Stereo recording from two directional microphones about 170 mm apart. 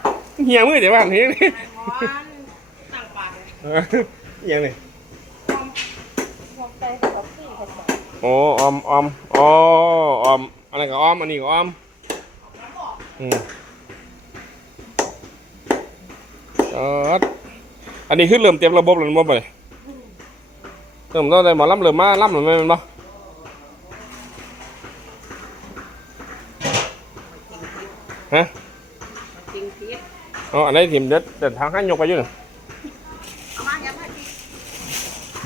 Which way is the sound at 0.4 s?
45° right (ahead or behind).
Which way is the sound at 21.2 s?
25° right (ahead or behind).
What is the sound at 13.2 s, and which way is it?
Speech, 70° right (ahead or behind).